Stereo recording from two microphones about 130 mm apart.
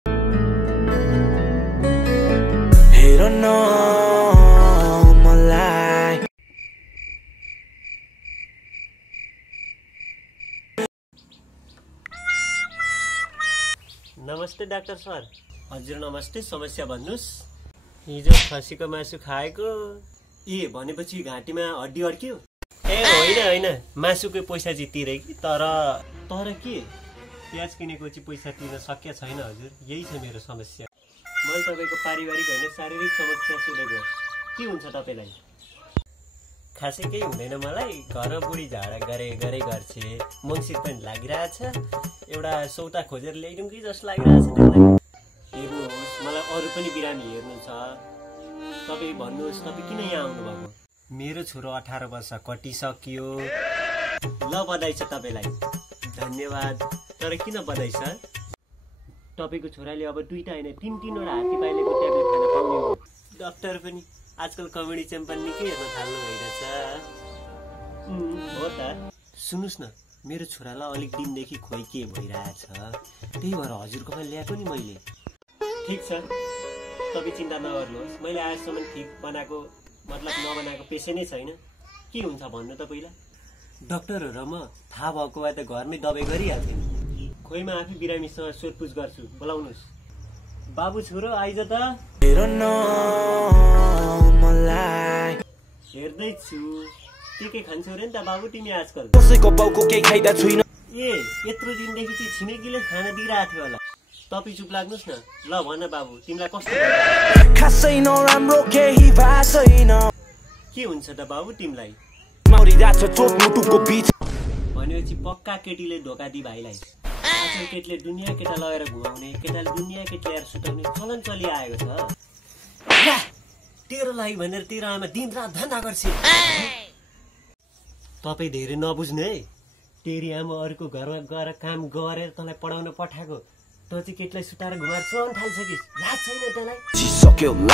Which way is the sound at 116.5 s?
Centre (ahead or behind).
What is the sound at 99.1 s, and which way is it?
Speech, centre (ahead or behind).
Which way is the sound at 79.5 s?
5° left (ahead or behind).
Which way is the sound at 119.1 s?
Centre (ahead or behind).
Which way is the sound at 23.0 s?
Centre (ahead or behind).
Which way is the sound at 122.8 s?
Centre (ahead or behind).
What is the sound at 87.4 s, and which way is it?
A man's voice, 50° left (ahead or behind).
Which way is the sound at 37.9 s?
Centre (ahead or behind).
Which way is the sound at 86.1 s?
Centre (ahead or behind).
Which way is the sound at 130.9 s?
75° left (ahead or behind).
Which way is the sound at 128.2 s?
15° left (ahead or behind).